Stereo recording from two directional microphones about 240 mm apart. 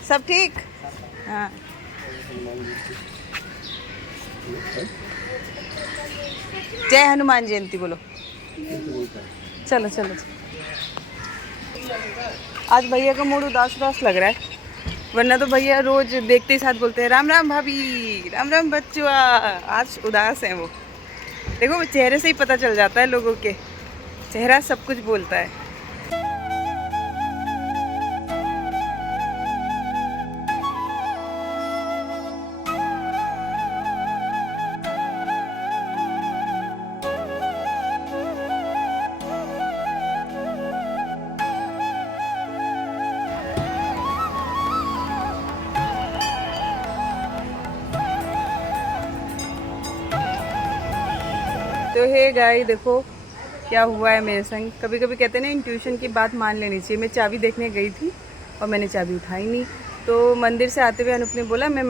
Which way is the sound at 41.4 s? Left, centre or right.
Centre.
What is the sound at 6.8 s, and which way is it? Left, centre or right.
Speech, left.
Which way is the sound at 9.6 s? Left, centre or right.
Centre.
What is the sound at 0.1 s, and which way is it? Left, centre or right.
Speech, left.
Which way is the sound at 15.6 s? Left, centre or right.
Centre.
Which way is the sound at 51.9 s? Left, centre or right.
Centre.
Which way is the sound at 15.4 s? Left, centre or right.
Centre.